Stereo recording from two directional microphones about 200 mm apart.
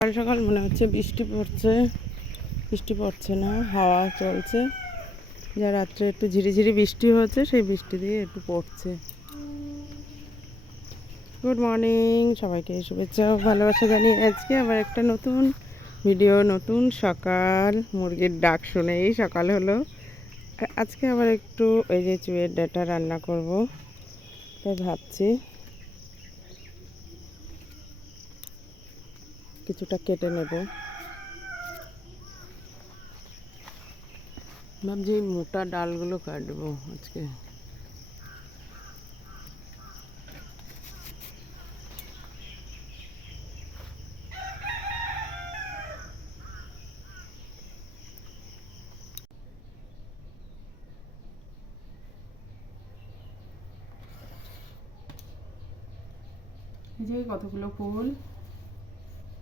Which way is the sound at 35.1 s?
15° left (ahead or behind).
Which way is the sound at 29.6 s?
20° left (ahead or behind).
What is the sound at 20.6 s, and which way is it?
Speech, 10° left (ahead or behind).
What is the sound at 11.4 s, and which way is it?
Speech, 5° left (ahead or behind).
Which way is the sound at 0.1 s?
25° left (ahead or behind).